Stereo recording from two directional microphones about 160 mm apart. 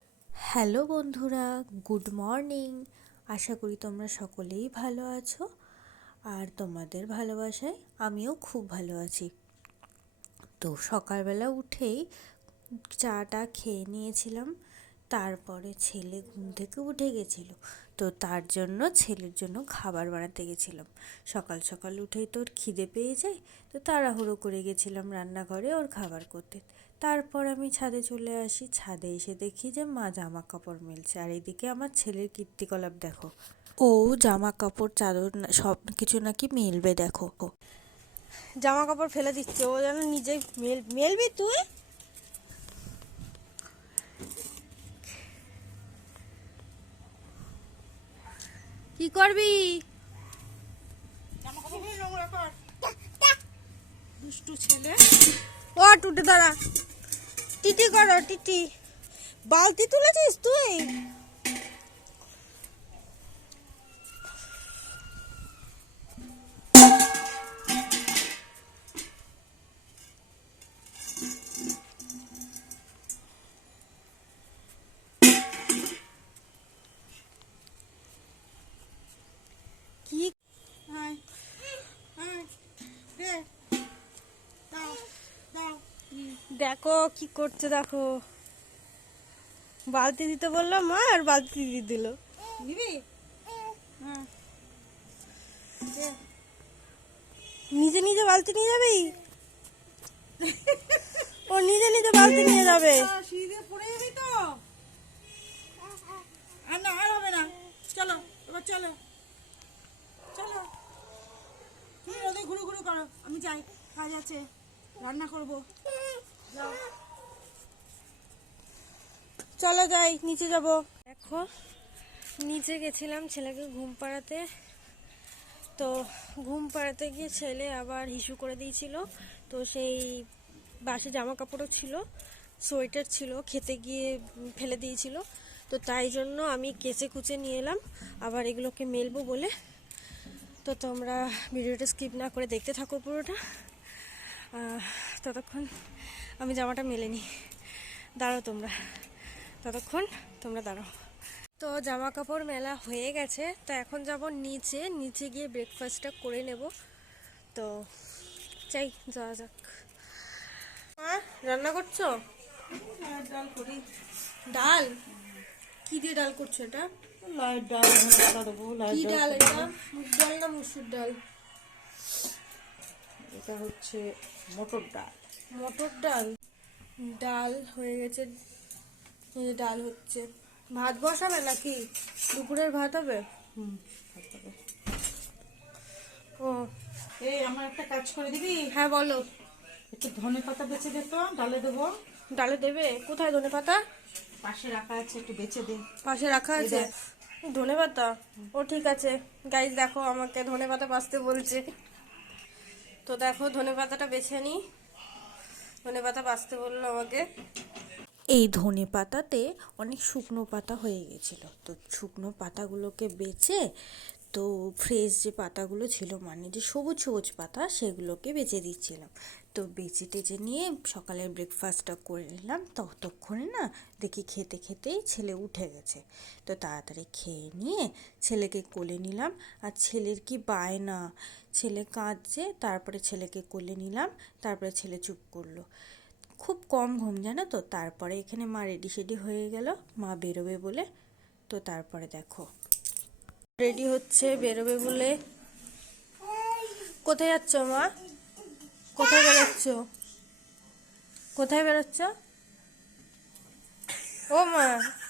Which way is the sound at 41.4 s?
35° left (ahead or behind).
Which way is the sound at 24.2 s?
50° right (ahead or behind).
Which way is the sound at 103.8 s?
35° left (ahead or behind).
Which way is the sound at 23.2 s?
45° right (ahead or behind).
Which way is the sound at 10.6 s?
55° right (ahead or behind).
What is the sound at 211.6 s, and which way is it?
A woman's voice, 20° right (ahead or behind).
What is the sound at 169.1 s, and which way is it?
A woman's voice, 35° right (ahead or behind).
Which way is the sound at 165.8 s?
50° right (ahead or behind).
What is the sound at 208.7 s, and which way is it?
A woman's voice, 60° right (ahead or behind).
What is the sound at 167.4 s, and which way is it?
Speech, 35° left (ahead or behind).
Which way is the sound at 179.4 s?
30° right (ahead or behind).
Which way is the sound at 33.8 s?
70° right (ahead or behind).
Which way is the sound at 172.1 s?
25° right (ahead or behind).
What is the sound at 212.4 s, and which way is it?
A woman's voice, 35° right (ahead or behind).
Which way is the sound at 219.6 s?
15° right (ahead or behind).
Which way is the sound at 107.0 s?
30° left (ahead or behind).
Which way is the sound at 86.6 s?
10° left (ahead or behind).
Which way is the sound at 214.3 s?
35° right (ahead or behind).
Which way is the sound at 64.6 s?
10° left (ahead or behind).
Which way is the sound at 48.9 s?
5° right (ahead or behind).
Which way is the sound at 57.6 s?
45° left (ahead or behind).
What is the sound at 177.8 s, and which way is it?
A woman's voice, 45° right (ahead or behind).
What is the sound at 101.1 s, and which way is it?
Speech, 15° left (ahead or behind).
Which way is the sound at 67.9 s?
Centre (ahead or behind).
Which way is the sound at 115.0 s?
30° left (ahead or behind).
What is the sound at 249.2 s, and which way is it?
Speech, centre (ahead or behind).